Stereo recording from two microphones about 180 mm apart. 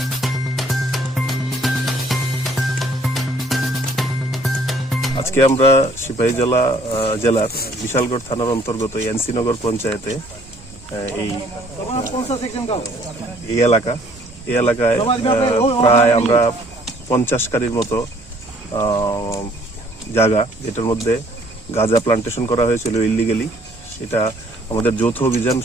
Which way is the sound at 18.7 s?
25° left (ahead or behind).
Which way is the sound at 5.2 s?
15° left (ahead or behind).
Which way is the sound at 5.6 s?
35° left (ahead or behind).